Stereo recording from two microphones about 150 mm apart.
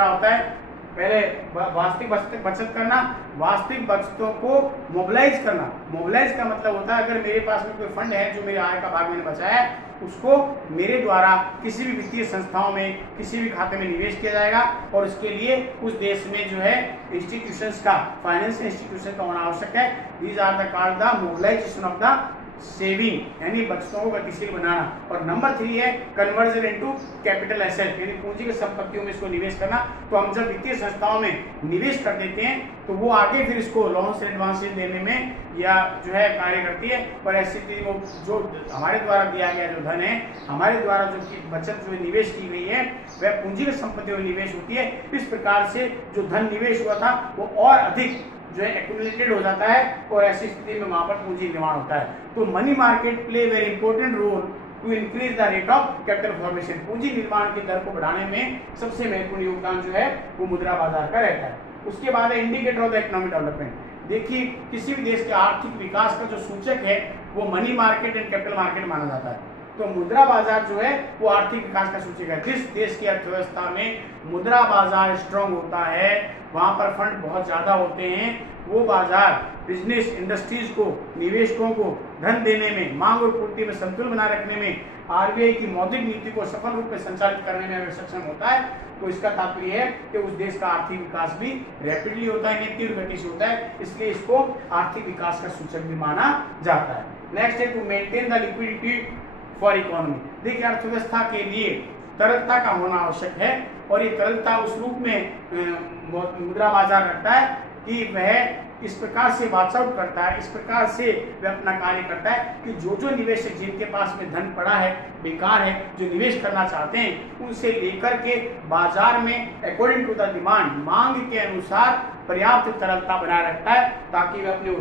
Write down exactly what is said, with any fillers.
होता है, पहले वास्तविक बचत करना, वास्तविक बचतों को मोबिलाइज करना। मोबिलाइज का मतलब होता है अगर मेरे पास में कोई फंड है जो मेरे आय का भाग मैंने बचाया है, उसको मेरे द्वारा किसी भी वित्तीय संस्थाओं में किसी भी खाते में निवेश किया जाएगा और इसके लिए उस देश में जो है इंस्टीट्यूशंस का, फाइनेंशियल इंस्टीट्यूशन का होना आवश्यक है। These are the called the mobilisation of the saving, यानी बचतों को गतिशील बनाना। और नंबर थ्री है कन्वर्जन इनटू कैपिटल एसेट, यानी पूंजीगत संपत्तियों में इसको निवेश करना। तो हम जब वित्तीय संस्थाओं में निवेश कर देते हैं तो वो आगे फिर इसको लोन से एडवांसेज देने में या जो है कार्य करती है। पर ऐसी स्थिति में जो हमारे द्वारा दिया गया जो धन है, हमारे द्वारा जो बचत जो निवेश की गई है वह पूंजीगत संपत्तियों में निवेश होती है। इस प्रकार से जो धन निवेश हुआ था वो और अधिक जो है एक्यूमुलेटेड हो जाता है और ऐसी स्थिति में वहां पर पूंजी निर्माण होता है। तो money market play very important role to increase the rate of capital formation. पूंजी निर्माण की दर को बढ़ाने में सबसे महत्वपूर्ण योगदान जो है वो मुद्रा बाजार का रहता है। उसके बाद है indicator of the economic development. देखिए किसी भी देश के आर्थिक विकास का जो सूचक है वो money market and capital market माना जाता है। तो मुद्रा बाजार जो है वो आर्थिक विकास का सूचक है। जिस देश की अर्थव्यवस्था में मुद्रा बाजार स्ट्रांग होता है, वहां पर फंड बहुत ज्यादा होते हैं, वो बाजार बिजनेस इंडस्ट्रीज को, निवेशकों को धन देने में, मांग और पूर्ति में संतुलन बनाए रखने में, आरबीआई की मौद्रिक नीति को सफल रूप में संचालित करने में अगर सक्षम होता है तो इसका तात्पर्य है कि उस देश का आर्थिक विकास भी रैपिडली होता है, तीव्र गति से होता है, इसलिए इसको आर्थिक विकास का सूचक भी माना जाता है। नेक्स्ट है to maintain the liquidity for economy. देखिए अर्थव्यवस्था के लिए तरलता का होना आवश्यक है और ये तरलता उस रूप में मुद्रा बाजार रखता है कि वह इस प्रकार से वॉच आउट करता है, इस प्रकार से वह अपना कार्य करता है कि जो जो निवेशक जिनके पास में धन पड़ा है, बेकार है, जो निवेश करना चाहते हैं, उनसे लेकर के बाजार में अकॉर्डिंग टू द डिमांड, मांग के अनुसार पर्याप्त तरलता बनाए रखता है ताकि वह अपने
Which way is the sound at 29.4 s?
15° right (ahead or behind).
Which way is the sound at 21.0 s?
20° right (ahead or behind).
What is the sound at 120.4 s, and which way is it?
A woman's voice, 25° right (ahead or behind).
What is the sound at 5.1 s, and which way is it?
A man's voice, 25° right (ahead or behind).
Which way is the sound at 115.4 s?
30° right (ahead or behind).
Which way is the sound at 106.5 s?
20° right (ahead or behind).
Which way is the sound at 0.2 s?
25° right (ahead or behind).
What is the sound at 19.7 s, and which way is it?
A man's voice, 20° right (ahead or behind).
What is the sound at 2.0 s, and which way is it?
A man's voice, 15° right (ahead or behind).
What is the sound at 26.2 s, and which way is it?
A man's voice, 20° right (ahead or behind).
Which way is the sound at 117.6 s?
20° right (ahead or behind).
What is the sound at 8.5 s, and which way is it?
A man's voice, 25° right (ahead or behind).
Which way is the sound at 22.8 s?
20° right (ahead or behind).